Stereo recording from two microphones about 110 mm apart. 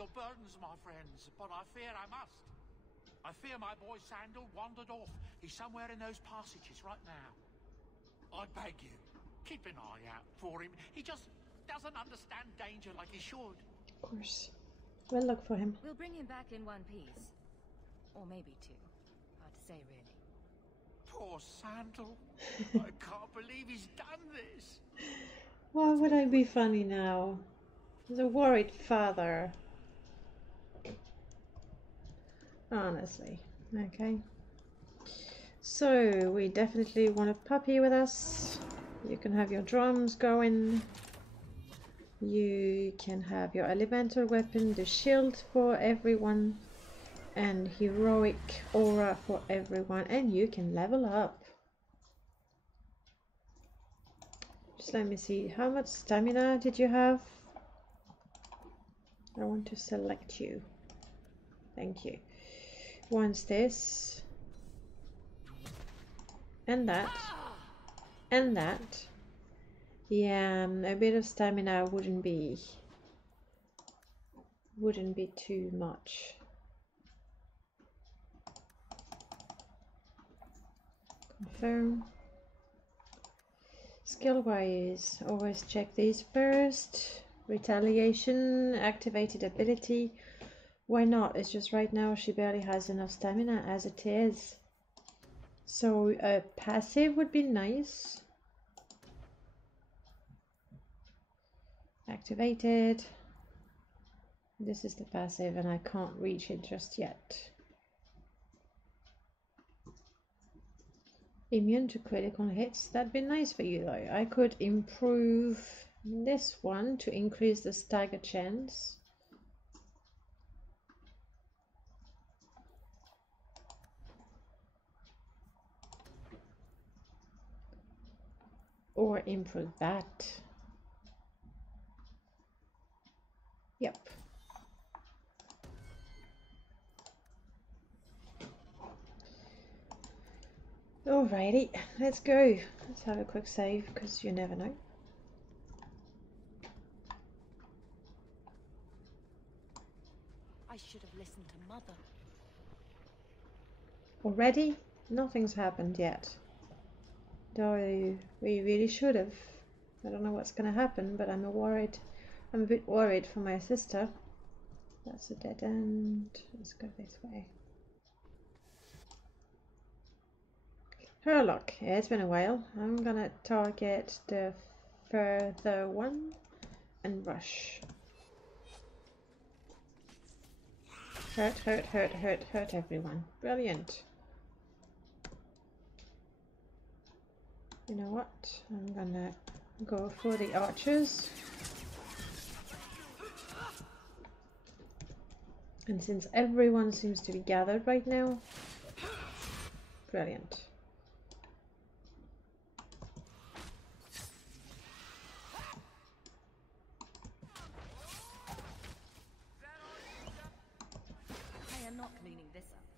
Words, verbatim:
Your burdens, my friends, but I fear I must. I fear my boy Sandal wandered off. He's somewhere in those passages right now. I beg you, keep an eye out for him. He just doesn't understand danger like he should. Of course. We'll look for him. We'll bring him back in one piece. Or maybe two. Hard to say, really. Poor Sandal. I can't believe he's done this. Why would I be funny now? He's a worried father. Honestly. Okay. So, we definitely want a puppy with us. You can have your drums going. You can have your elemental weapon, the shield for everyone. And heroic aura for everyone. And you can level up. Just let me see. How much stamina did you have? I want to select you. Thank you. Once this. And that. And that. Yeah, a bit of stamina wouldn't be wouldn't be too much. Confirm. Skill wise, always check these first. Retaliation, activated ability. Why not? It's just right now she barely has enough stamina as it is. So a passive would be nice. Activated. This is the passive and I can't reach it just yet. Immune to critical hits. That'd be nice for you though. I could improve this one to increase the stagger chance. Or improve that. Yep. Alrighty, let's go. Let's have a quick save because you never know. I should have listened to Mother. Already? Nothing's happened yet. Though we really should have. I don't know what's going to happen, but I'm worried. I'm a bit worried for my sister. That's a dead end. Let's go this way. Herlock. Yeah, it's been a while. I'm gonna target the further one and rush. Hurt, hurt, hurt, hurt, hurt everyone. Brilliant. You know what? I'm gonna go for the archers. And since everyone seems to be gathered right now, brilliant. I am not cleaning this up.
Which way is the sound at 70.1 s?
10° left (ahead or behind).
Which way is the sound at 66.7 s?
5° left (ahead or behind).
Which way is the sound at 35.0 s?
10° left (ahead or behind).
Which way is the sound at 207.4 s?
Centre (ahead or behind).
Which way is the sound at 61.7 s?
10° left (ahead or behind).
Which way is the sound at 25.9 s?
10° left (ahead or behind).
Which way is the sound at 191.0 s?
15° left (ahead or behind).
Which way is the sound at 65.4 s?
Centre (ahead or behind).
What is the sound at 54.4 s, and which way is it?
Speech, 10° left (ahead or behind).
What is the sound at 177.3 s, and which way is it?
Speech, 10° left (ahead or behind).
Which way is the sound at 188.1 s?
15° left (ahead or behind).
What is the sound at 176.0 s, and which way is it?
Typing, 15° left (ahead or behind).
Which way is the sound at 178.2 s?
Centre (ahead or behind).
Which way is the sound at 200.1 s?
15° left (ahead or behind).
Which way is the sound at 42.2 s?
10° left (ahead or behind).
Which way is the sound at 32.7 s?
15° left (ahead or behind).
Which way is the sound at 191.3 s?
Centre (ahead or behind).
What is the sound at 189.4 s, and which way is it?
Typing, 15° left (ahead or behind).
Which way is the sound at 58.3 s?
35° left (ahead or behind).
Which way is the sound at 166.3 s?
10° left (ahead or behind).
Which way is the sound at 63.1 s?
10° left (ahead or behind).